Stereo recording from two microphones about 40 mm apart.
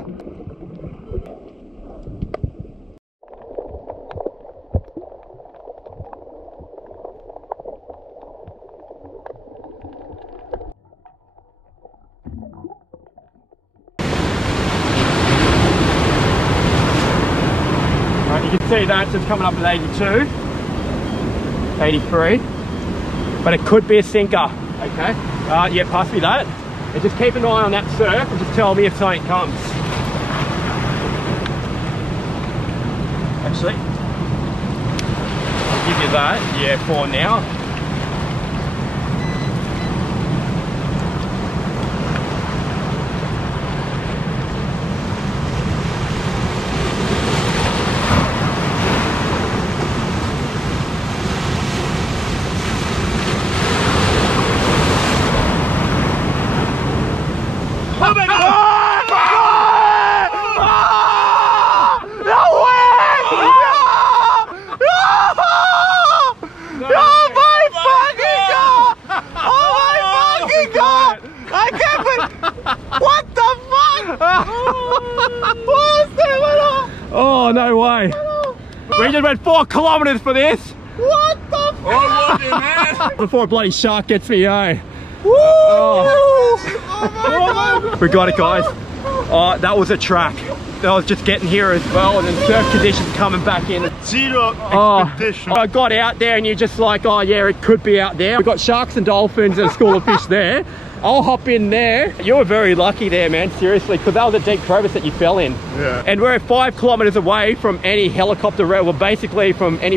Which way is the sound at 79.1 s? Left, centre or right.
Centre.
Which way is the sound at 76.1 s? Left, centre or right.
Centre.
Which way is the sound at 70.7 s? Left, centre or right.
Centre.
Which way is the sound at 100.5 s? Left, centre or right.
Centre.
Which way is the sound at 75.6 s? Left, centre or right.
Centre.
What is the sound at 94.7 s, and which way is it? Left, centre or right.
Speech, centre.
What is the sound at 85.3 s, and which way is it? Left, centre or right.
Speech, centre.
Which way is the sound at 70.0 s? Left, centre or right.
Left.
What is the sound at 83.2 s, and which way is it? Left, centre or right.
Speech, left.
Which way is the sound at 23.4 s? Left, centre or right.
Left.